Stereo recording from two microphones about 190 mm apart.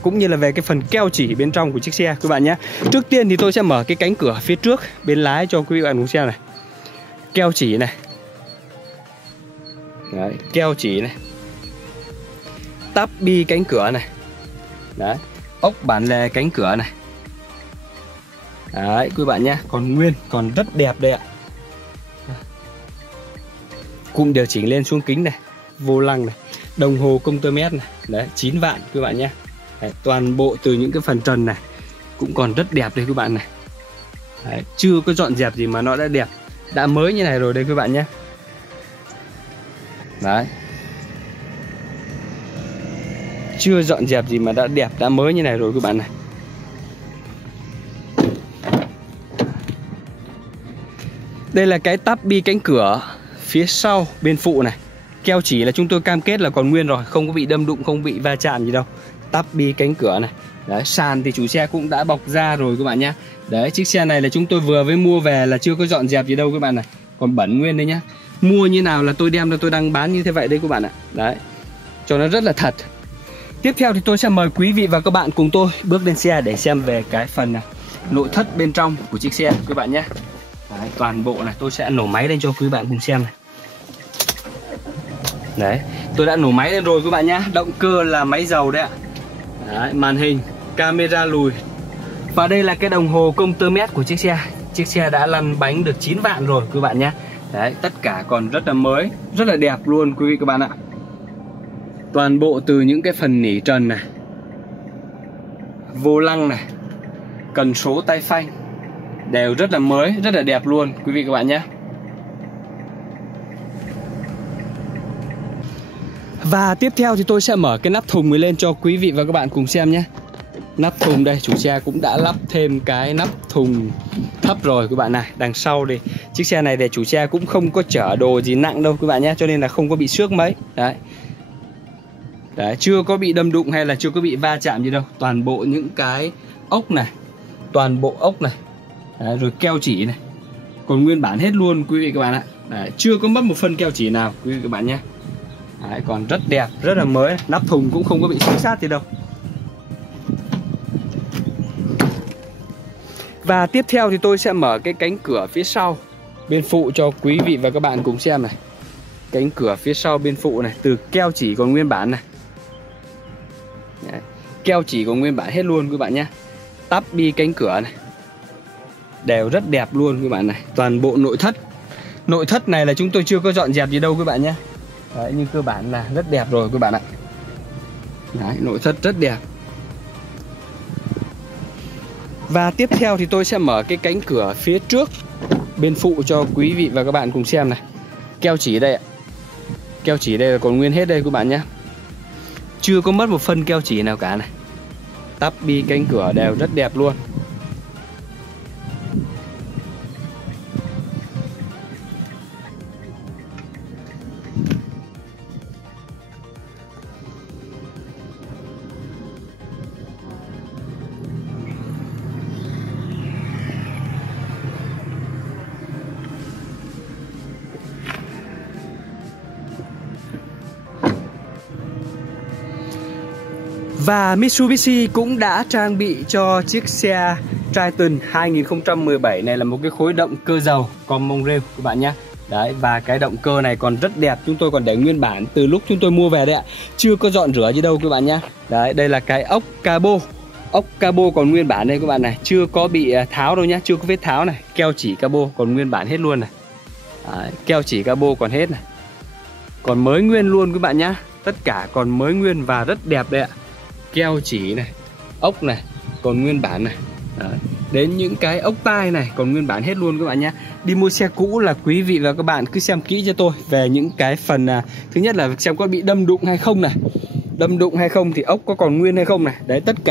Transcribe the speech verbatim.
cũng như là về cái phần keo chỉ bên trong của chiếc xe các bạn nhé. Trước tiên thì tôi sẽ mở cái cánh cửa phía trước bên lái cho quý vị bạn cùng xem này. Keo chỉ này. Đấy, keo chỉ này. Tắp bi cánh cửa này. Đấy, ốc bản lề cánh cửa này. Đấy quý bạn nhé, còn nguyên, còn rất đẹp đây ạ. Cụm điều chỉnh lên xuống kính này, vô lăng này, đồng hồ công tơ mét này, đấy chín vạn quý bạn nhé. Đấy, toàn bộ từ những cái phần trần này cũng còn rất đẹp đây quý bạn này. Đấy, chưa có dọn dẹp gì mà nó đã đẹp, đã mới như này rồi đây quý bạn nhé. Đấy, chưa dọn dẹp gì mà đã đẹp, đã mới như này rồi quý bạn này. Đây là cái tắp bi cánh cửa phía sau bên phụ này. Keo chỉ là chúng tôi cam kết là còn nguyên rồi, không có bị đâm đụng, không bị va chạm gì đâu. Tắp bi cánh cửa này. Đấy, sàn thì chủ xe cũng đã bọc ra rồi các bạn nhé. Đấy, chiếc xe này là chúng tôi vừa mới mua về là chưa có dọn dẹp gì đâu các bạn này. Còn bẩn nguyên đây nhá. Mua như nào là tôi đem ra tôi đang bán như thế vậy đấy các bạn ạ. Đấy, cho nó rất là thật. Tiếp theo thì tôi sẽ mời quý vị và các bạn cùng tôi bước lên xe để xem về cái phần nội thất bên trong của chiếc xe các bạn nhé. Đấy, toàn bộ này tôi sẽ nổ máy lên cho quý bạn cùng xem này. Đấy, tôi đã nổ máy lên rồi các bạn nhá. Động cơ là máy dầu đấy ạ. Đấy, màn hình, camera lùi. Và đây là cái đồng hồ công tơ mét của chiếc xe. Chiếc xe đã lăn bánh được chín vạn rồi quý bạn nhé. Đấy, tất cả còn rất là mới, rất là đẹp luôn quý vị các bạn ạ. Toàn bộ từ những cái phần nỉ trần này, vô lăng này, cần số tay phanh đều rất là mới, rất là đẹp luôn quý vị các bạn nhé. Và tiếp theo thì tôi sẽ mở cái nắp thùng này lên cho quý vị và các bạn cùng xem nhé. Nắp thùng đây, chủ xe cũng đã lắp thêm cái nắp thùng thấp rồi các bạn này. Đằng sau thì chiếc xe này để chủ xe cũng không có chở đồ gì nặng đâu các bạn nhé, cho nên là không có bị xước mấy. Đấy, Đấy, chưa có bị đâm đụng hay là chưa có bị va chạm gì đâu. Toàn bộ những cái ốc này, toàn bộ ốc này. Đấy, rồi keo chỉ này còn nguyên bản hết luôn quý vị các bạn ạ. Đấy, chưa có mất một phân keo chỉ nào quý vị các bạn nhé. Đấy, còn rất đẹp, rất là mới. Nắp thùng cũng không có bị xước sát gì đâu. Và tiếp theo thì tôi sẽ mở cái cánh cửa phía sau bên phụ cho quý vị và các bạn cùng xem này. Cánh cửa phía sau bên phụ này, từ keo chỉ còn nguyên bản này. Đấy, keo chỉ còn nguyên bản hết luôn quý bạn nhé. Tắp bi cánh cửa này đều rất đẹp luôn quý bạn này. Toàn bộ nội thất. Nội thất này là chúng tôi chưa có dọn dẹp gì đâu quý bạn nhé. Đấy, nhưng cơ bản là rất đẹp rồi quý bạn ạ. Đấy, nội thất rất đẹp. Và tiếp theo thì tôi sẽ mở cái cánh cửa phía trước bên phụ cho quý vị và các bạn cùng xem này. Keo chỉ đây ạ. Keo chỉ đây là còn nguyên hết đây các bạn nhé. Chưa có mất một phân keo chỉ nào cả này. Tắp bi cánh cửa đều rất đẹp luôn. Và Mitsubishi cũng đã trang bị cho chiếc xe Triton hai nghìn không trăm mười bảy này là một cái khối động cơ dầu Common Rail các bạn nhé. Đấy, và cái động cơ này còn rất đẹp, chúng tôi còn để nguyên bản từ lúc chúng tôi mua về đấy ạ. Chưa có dọn rửa gì đâu các bạn nhé. Đấy, đây là cái ốc cabo. Ốc cabo còn nguyên bản đây các bạn này, chưa có bị tháo đâu nhá, chưa có vết tháo này. Keo chỉ cabo còn nguyên bản hết luôn này. Đấy, keo chỉ cabo còn hết này. Còn mới nguyên luôn các bạn nhá. Tất cả còn mới nguyên và rất đẹp đấy ạ. Keo chỉ này, ốc này còn nguyên bản này. Đấy, đến những cái ốc tai này còn nguyên bản hết luôn các bạn nhé. Đi mua xe cũ là quý vị và các bạn cứ xem kỹ cho tôi về những cái phần à, thứ nhất là xem có bị đâm đụng hay không này. Đâm đụng hay không thì ốc có còn nguyên hay không này. Đấy, tất cả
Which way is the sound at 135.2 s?
5° left (ahead or behind).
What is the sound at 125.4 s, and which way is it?
Speech, 5° left (ahead or behind).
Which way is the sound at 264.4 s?
10° right (ahead or behind).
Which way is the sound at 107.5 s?
15° left (ahead or behind).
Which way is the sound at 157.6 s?
35° right (ahead or behind).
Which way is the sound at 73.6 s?
10° left (ahead or behind).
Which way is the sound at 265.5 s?
10° left (ahead or behind).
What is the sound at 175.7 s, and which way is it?
Speech, 20° left (ahead or behind).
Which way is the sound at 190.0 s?
10° right (ahead or behind).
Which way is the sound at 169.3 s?
Centre (ahead or behind).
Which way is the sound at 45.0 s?
5° left (ahead or behind).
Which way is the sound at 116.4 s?
15° right (ahead or behind).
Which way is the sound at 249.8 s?
5° left (ahead or behind).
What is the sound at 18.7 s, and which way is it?
Speech, 10° left (ahead or behind).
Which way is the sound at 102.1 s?
10° left (ahead or behind).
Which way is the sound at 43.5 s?
5° left (ahead or behind).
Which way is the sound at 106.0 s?
5° right (ahead or behind).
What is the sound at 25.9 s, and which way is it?
Speech, 25° left (ahead or behind).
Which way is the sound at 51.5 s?
5° left (ahead or behind).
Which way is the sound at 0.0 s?
15° left (ahead or behind).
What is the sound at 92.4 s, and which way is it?
Speech, 10° right (ahead or behind).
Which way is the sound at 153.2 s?
10° left (ahead or behind).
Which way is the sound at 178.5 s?
15° left (ahead or behind).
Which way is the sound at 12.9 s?
10° left (ahead or behind).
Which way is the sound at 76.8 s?
10° right (ahead or behind).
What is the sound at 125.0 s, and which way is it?
Speech, 10° right (ahead or behind).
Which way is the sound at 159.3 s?
10° right (ahead or behind).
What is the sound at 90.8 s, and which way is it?
Speech, 10° left (ahead or behind).